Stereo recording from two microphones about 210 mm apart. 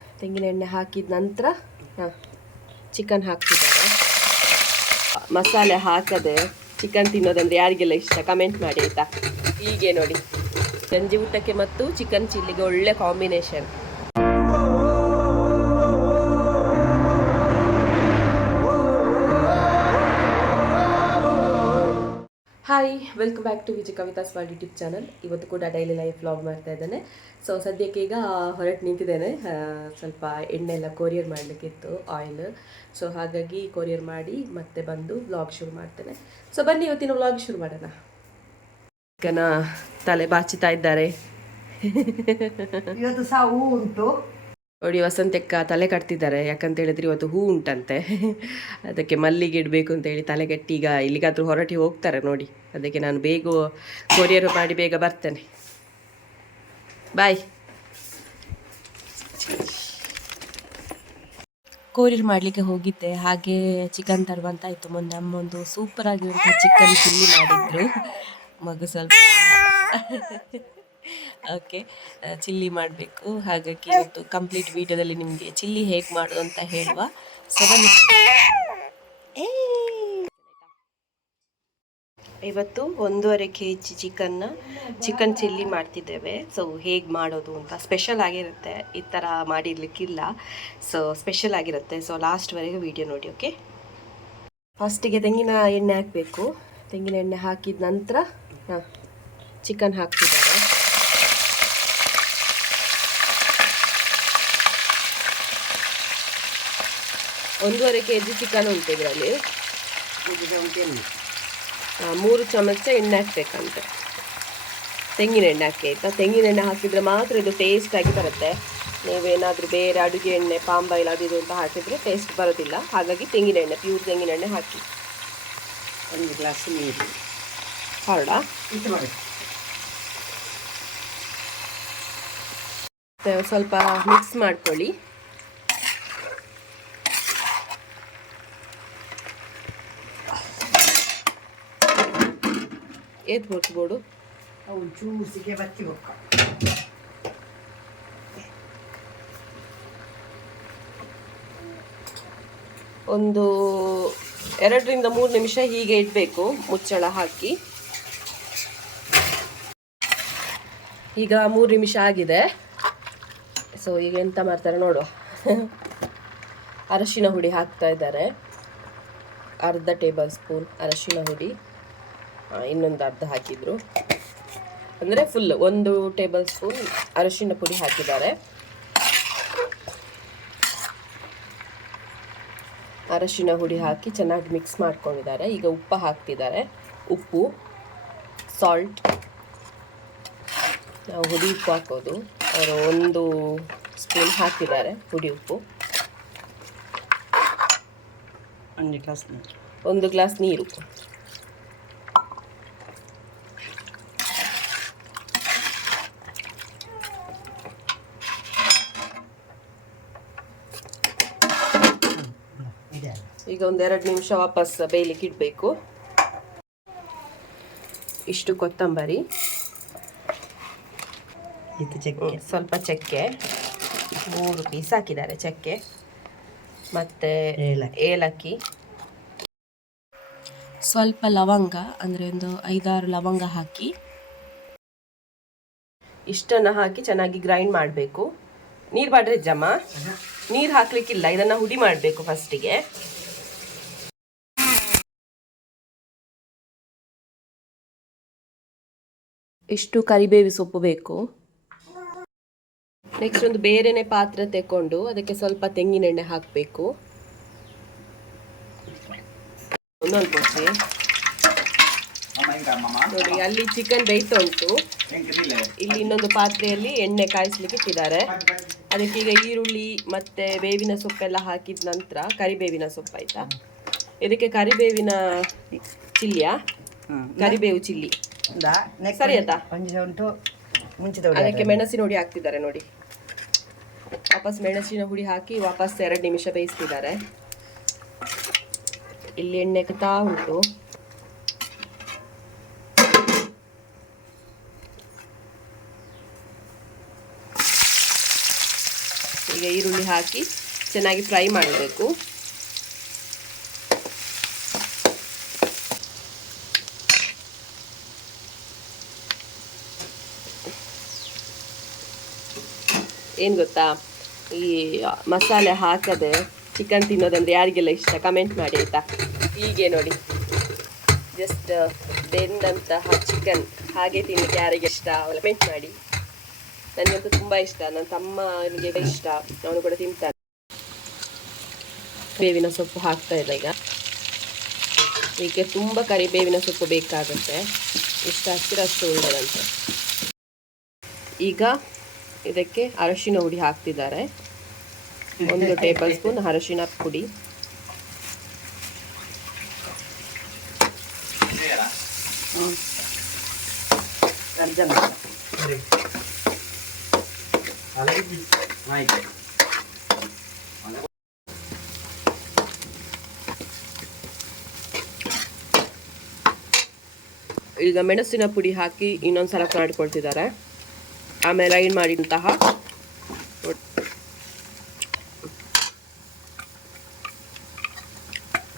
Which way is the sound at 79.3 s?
30° left (ahead or behind).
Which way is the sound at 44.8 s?
Centre (ahead or behind).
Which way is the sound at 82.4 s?
5° right (ahead or behind).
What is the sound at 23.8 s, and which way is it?
Speech, 5° right (ahead or behind).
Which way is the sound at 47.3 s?
Centre (ahead or behind).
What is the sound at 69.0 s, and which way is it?
Meow, 55° left (ahead or behind).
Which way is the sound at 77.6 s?
55° left (ahead or behind).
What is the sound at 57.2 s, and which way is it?
Speech, centre (ahead or behind).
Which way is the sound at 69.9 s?
25° left (ahead or behind).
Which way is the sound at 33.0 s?
5° right (ahead or behind).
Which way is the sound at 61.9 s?
20° left (ahead or behind).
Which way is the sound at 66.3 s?
60° left (ahead or behind).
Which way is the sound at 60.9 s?
10° right (ahead or behind).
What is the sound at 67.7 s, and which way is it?
Speech, 55° left (ahead or behind).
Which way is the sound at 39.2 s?
Centre (ahead or behind).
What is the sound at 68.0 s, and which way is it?
Speech, 25° left (ahead or behind).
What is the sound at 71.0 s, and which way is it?
Speech, 25° left (ahead or behind).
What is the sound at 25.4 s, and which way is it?
A woman's voice, 5° right (ahead or behind).